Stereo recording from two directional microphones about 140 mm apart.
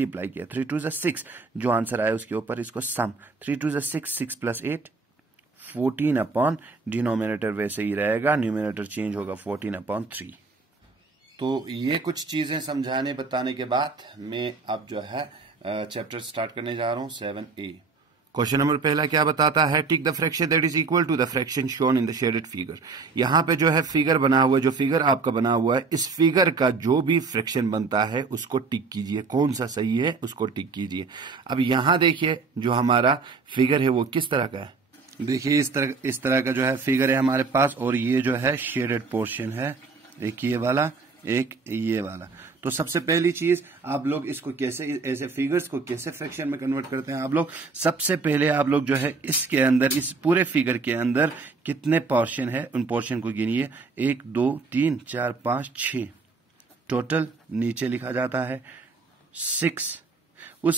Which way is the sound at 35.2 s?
25° right (ahead or behind).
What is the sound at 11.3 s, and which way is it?
A man's voice, 30° right (ahead or behind).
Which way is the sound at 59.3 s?
10° right (ahead or behind).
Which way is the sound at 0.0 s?
15° right (ahead or behind).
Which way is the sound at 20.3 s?
25° right (ahead or behind).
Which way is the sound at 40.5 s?
20° right (ahead or behind).